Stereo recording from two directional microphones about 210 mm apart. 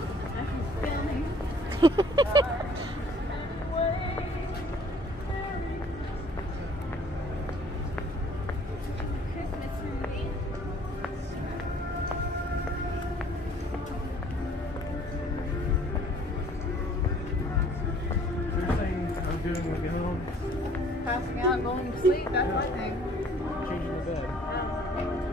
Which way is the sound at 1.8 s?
25° right (ahead or behind).